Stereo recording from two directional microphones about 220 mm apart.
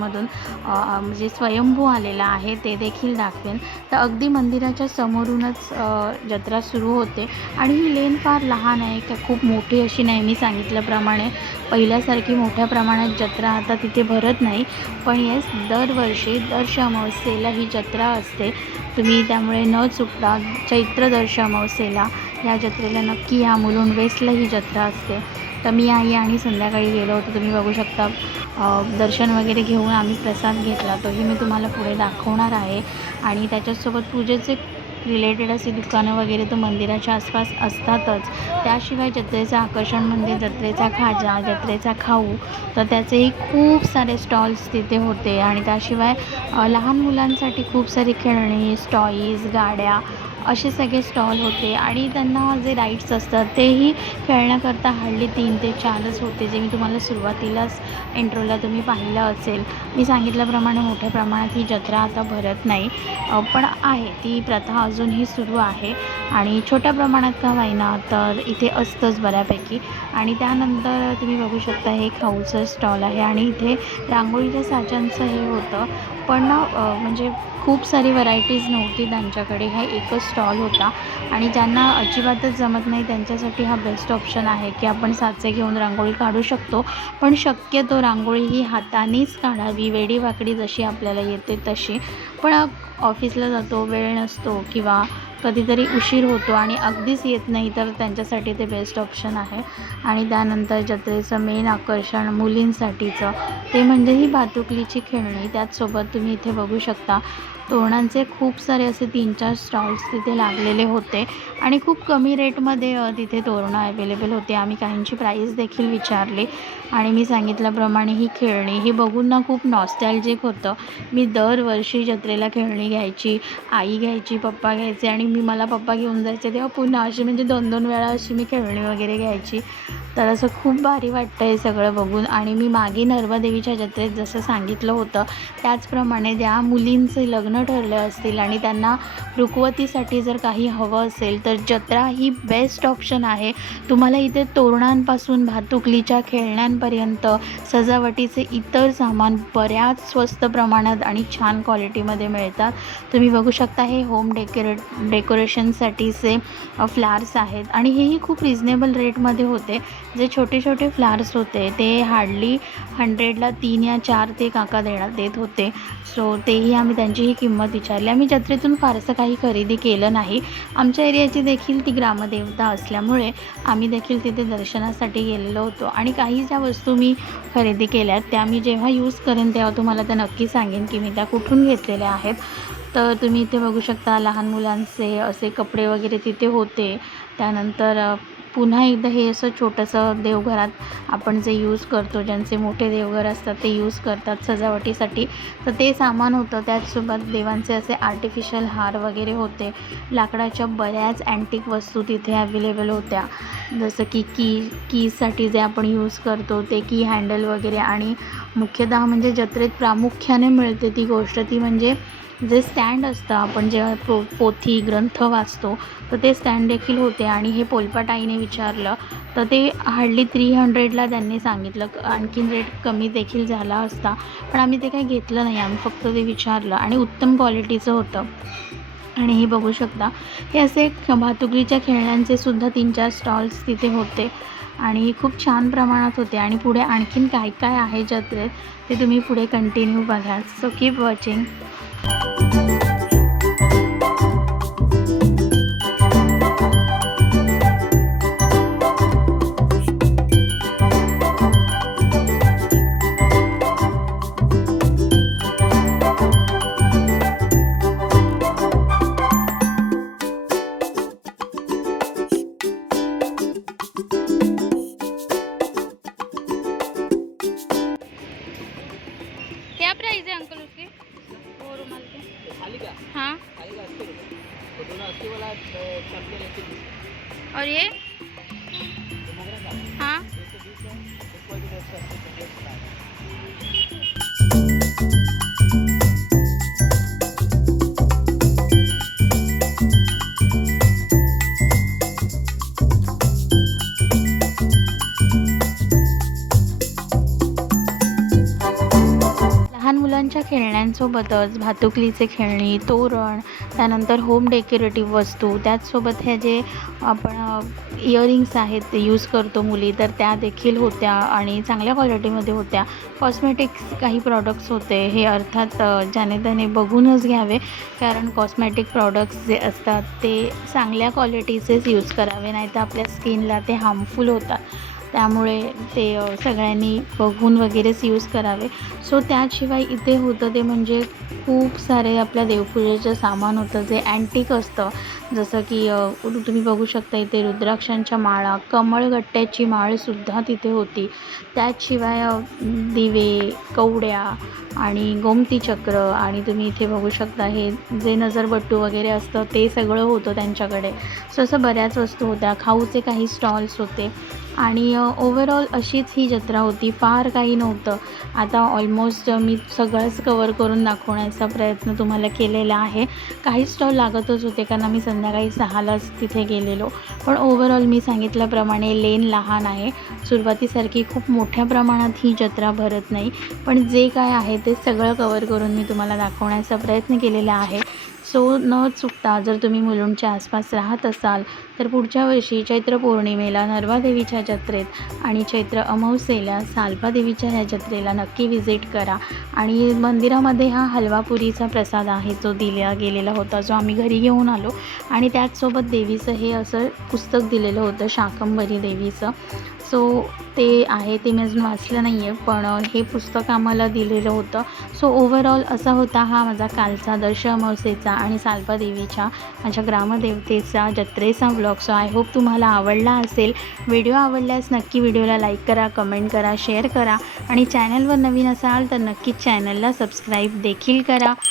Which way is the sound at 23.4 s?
25° right (ahead or behind).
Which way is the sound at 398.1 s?
20° right (ahead or behind).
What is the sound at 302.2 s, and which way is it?
Speech, 40° right (ahead or behind).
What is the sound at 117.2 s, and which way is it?
A woman's voice, 30° right (ahead or behind).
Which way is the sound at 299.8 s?
45° right (ahead or behind).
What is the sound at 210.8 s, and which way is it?
Speech, 15° right (ahead or behind).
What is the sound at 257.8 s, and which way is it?
Music, centre (ahead or behind).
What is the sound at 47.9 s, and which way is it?
A woman's voice, 30° right (ahead or behind).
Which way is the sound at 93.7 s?
25° right (ahead or behind).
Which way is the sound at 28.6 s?
25° right (ahead or behind).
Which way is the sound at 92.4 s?
25° right (ahead or behind).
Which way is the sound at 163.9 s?
30° right (ahead or behind).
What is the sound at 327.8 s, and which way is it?
A woman's voice, 30° right (ahead or behind).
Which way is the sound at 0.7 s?
25° right (ahead or behind).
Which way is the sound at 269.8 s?
Centre (ahead or behind).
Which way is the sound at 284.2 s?
Centre (ahead or behind).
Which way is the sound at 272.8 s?
5° left (ahead or behind).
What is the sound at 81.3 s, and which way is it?
A woman's voice, 25° right (ahead or behind).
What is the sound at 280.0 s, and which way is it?
Music, centre (ahead or behind).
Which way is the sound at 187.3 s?
25° right (ahead or behind).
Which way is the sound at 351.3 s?
20° right (ahead or behind).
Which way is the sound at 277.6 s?
Centre (ahead or behind).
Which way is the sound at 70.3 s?
25° right (ahead or behind).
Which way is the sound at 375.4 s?
25° right (ahead or behind).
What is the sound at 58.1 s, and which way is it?
Speech, 25° right (ahead or behind).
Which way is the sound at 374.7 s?
20° right (ahead or behind).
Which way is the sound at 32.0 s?
25° right (ahead or behind).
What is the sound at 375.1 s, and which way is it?
A woman's voice, centre (ahead or behind).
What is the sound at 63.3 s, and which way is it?
Speech, 25° right (ahead or behind).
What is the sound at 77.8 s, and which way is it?
A woman's voice, 25° right (ahead or behind).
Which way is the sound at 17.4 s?
20° right (ahead or behind).